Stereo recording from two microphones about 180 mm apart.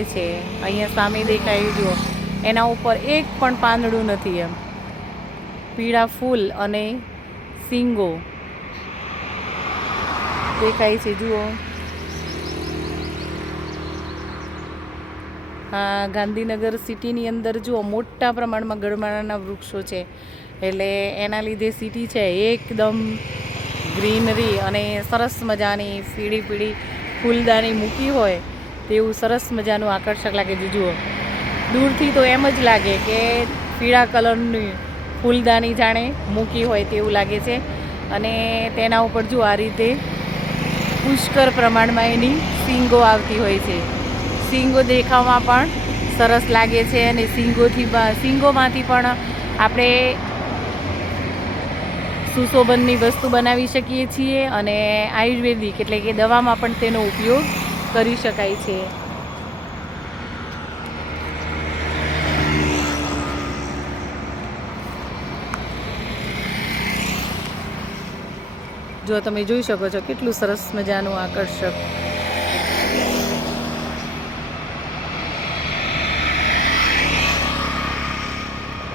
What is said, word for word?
છે અહીંયા સામે દેખાય જુઓ એના ઉપર એક પણ પાંદડું નથી એમ પીળા ફૂલ અને સિંગો દેખાય છે જુઓ હા ગાંધીનગર સિટીની અંદર જુઓ મોટા પ્રમાણમાં ગરમાળાના વૃક્ષો છે એટલે એના લીધે સિટી છે એકદમ ગ્રીનરી અને સરસ મજાની પીળી પીળી ફૂલદાની મૂકી હોય તેવું સરસ મજાનું આકર્ષક લાગે છે જુઓ દૂરથી તો એમ જ લાગે કે પીળા કલરની ફૂલદાની જાણે મૂકી હોય તેવું લાગે છે અને તેના ઉપર જુઓ આ રીતે પુષ્કળ પ્રમાણમાં એની સિંગો આવતી હોય છે સિંગો દેખાવમાં પણ સરસ લાગે છે અને સિંગોથી સિંગોમાંથી પણ આપણે સુશોભનની વસ્તુ બનાવી શકીએ છીએ અને આયુર્વેદિક એટલે કે દવામાં પણ તેનો ઉપયોગ કરી શકાય છે જો તમે જોઈ શકો છો કેટલું સરસ મજાનું આકર્ષક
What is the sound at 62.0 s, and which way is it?
Vehicle, 50° left (ahead or behind).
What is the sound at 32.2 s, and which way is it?
Speech, 5° right (ahead or behind).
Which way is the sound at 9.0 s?
35° left (ahead or behind).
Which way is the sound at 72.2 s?
40° left (ahead or behind).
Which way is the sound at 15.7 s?
5° right (ahead or behind).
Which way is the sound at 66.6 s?
50° left (ahead or behind).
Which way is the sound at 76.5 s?
50° left (ahead or behind).